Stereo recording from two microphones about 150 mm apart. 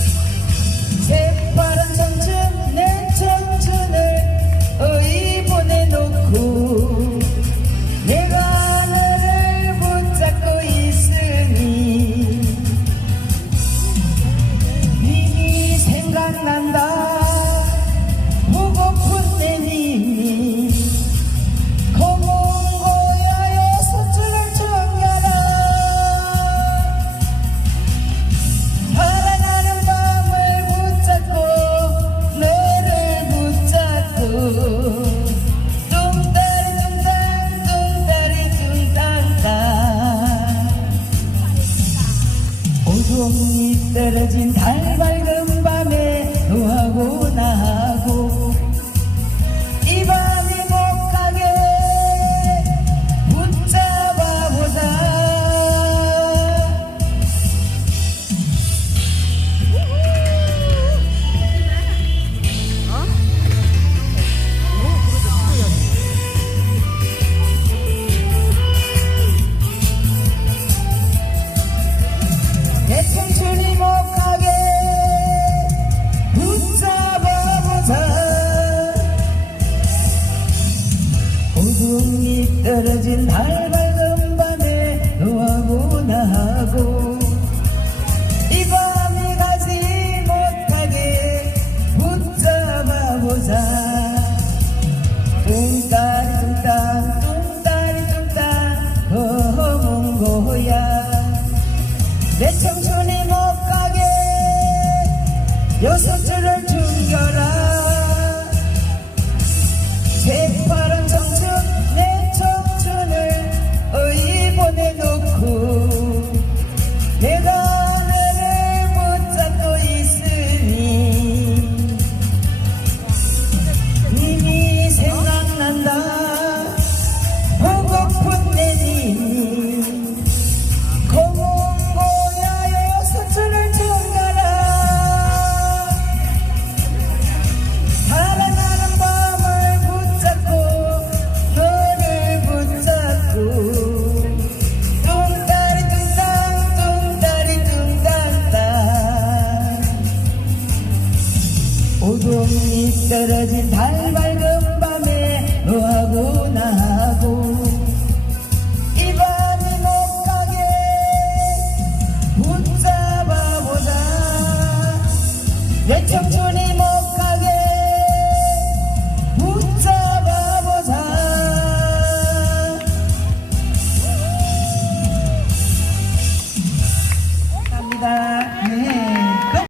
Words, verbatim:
새파란 청춘 내 청춘을 어이 보내놓고 내가 너를 붙잡고 있으니 님이 생각난다 보고픈 내 님이 검은 고야의 소주를 정겨라 살아가는 밤을 붙잡고 너를 붙잡고 뚱따리 뚱땅 뚱따리 뚱땅땅 어두움이 떨어진 달 밝은 밤에 너하고 나하고 이 밤이 못 가게 붙잡아보자. 내 청춘이 못 가게 붙잡아보자. 어두움이 떨어진 달 밝은 밤에 너하고 나하고 이 밤이 가지 못하게 붙잡아보자. 뚱따리 뚱땅 뚱따리 뚱땅 검은 고야 내 청춘이 못 가게 여섯 줄을 숨겨라. 새파란 청춘 내 청춘을 어이 보내놓고 내가 너를 붙잡고 있으니 님이 생각난다 보고픈 내 님이 검은 고야의 소주를 정겨라. 살아가는 밤을 붙잡고 너를 붙잡고 뚱따리 뚱땅 뚱따리 뚱땅땅 어두움이 떨어진 달 밝은 밤에 너하고 나하고 이 밤이 못 가게 붙잡아보자. 내 청춘이 못 가게 붙잡아보자. 감사합니다. 네.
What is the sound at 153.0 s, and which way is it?
Music, 20° right (ahead or behind).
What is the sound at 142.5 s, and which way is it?
Music, 20° right (ahead or behind).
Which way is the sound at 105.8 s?
20° right (ahead or behind).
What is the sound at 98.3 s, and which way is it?
Music, 25° right (ahead or behind).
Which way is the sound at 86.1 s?
20° right (ahead or behind).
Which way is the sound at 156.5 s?
25° right (ahead or behind).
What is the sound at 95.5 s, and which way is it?
Music, 20° right (ahead or behind).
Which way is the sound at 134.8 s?
20° right (ahead or behind).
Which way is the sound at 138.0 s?
20° right (ahead or behind).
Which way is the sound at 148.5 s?
25° right (ahead or behind).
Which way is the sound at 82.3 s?
25° right (ahead or behind).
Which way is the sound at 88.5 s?
20° right (ahead or behind).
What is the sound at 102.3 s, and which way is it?
Music, 20° right (ahead or behind).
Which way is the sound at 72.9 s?
25° right (ahead or behind).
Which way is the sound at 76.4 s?
20° right (ahead or behind).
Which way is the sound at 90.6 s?
20° right (ahead or behind).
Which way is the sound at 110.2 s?
20° right (ahead or behind).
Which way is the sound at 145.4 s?
25° right (ahead or behind).